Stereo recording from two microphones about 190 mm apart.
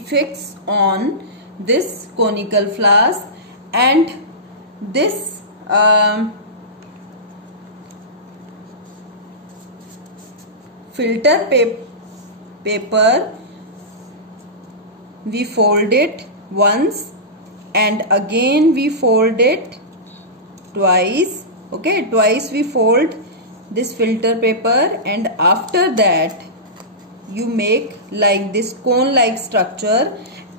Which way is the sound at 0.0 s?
60° right (ahead or behind).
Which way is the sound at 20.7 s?
60° right (ahead or behind).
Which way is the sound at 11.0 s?
65° right (ahead or behind).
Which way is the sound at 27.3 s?
60° right (ahead or behind).